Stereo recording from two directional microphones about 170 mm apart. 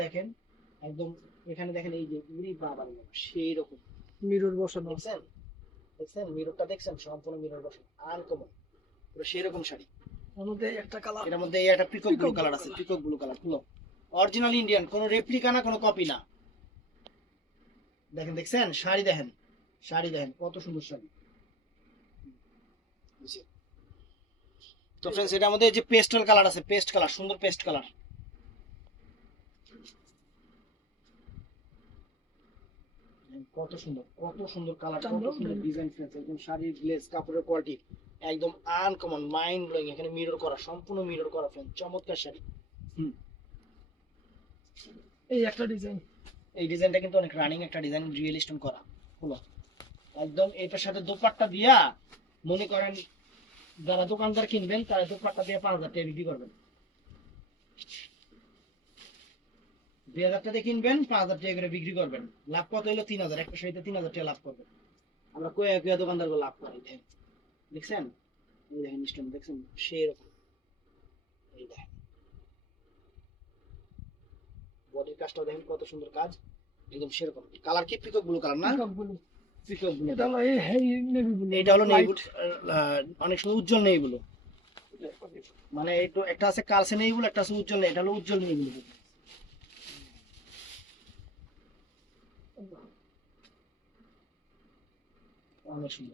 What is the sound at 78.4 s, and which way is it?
Speech, 60° left (ahead or behind).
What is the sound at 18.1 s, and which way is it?
A man's voice, 90° left.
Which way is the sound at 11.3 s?
90° left.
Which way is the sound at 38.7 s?
45° left (ahead or behind).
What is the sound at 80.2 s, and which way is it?
Speech, 5° left (ahead or behind).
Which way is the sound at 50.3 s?
80° left.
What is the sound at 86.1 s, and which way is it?
Speech, 90° left.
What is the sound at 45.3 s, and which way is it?
Speech, 5° left (ahead or behind).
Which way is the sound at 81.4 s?
90° left.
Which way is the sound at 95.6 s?
50° left (ahead or behind).